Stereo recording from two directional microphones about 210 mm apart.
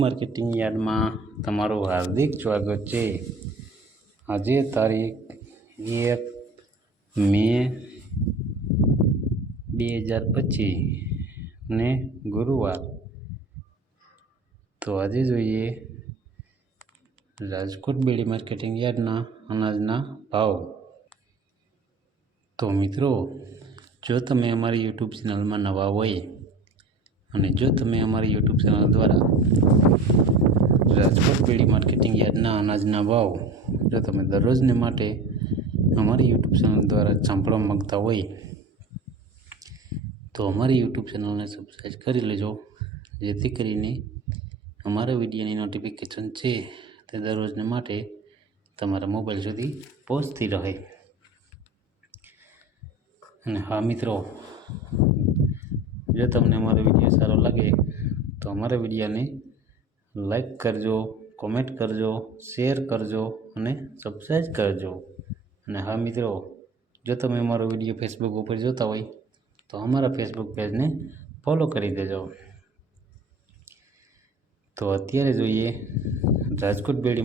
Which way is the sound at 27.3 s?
25° right (ahead or behind).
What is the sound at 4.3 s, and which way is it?
Speech, 10° right (ahead or behind).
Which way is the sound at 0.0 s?
25° right (ahead or behind).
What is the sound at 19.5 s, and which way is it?
A man's voice, 20° right (ahead or behind).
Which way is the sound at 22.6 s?
15° right (ahead or behind).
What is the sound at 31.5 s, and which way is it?
A man's voice, 25° right (ahead or behind).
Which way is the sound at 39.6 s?
15° right (ahead or behind).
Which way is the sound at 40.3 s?
20° right (ahead or behind).